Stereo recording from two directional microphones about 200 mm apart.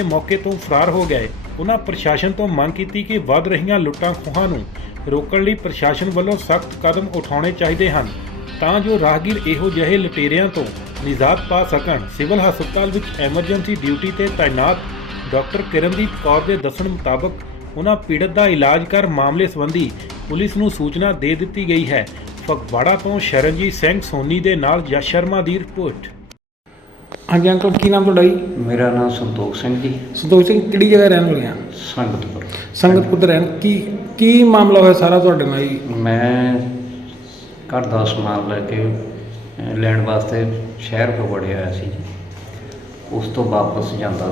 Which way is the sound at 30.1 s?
15° right (ahead or behind).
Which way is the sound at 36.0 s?
Centre (ahead or behind).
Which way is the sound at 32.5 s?
15° right (ahead or behind).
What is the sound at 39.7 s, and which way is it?
Speech, centre (ahead or behind).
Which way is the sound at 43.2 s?
5° right (ahead or behind).